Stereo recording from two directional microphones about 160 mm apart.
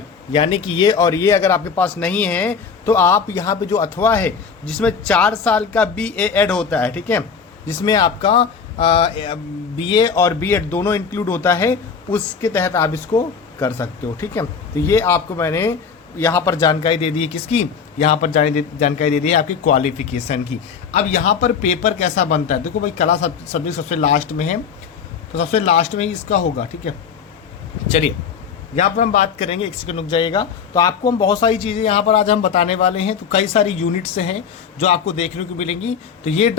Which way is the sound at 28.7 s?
50° left (ahead or behind).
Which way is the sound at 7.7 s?
20° left (ahead or behind).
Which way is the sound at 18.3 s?
50° left (ahead or behind).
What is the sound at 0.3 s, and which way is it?
A man's voice, 30° left (ahead or behind).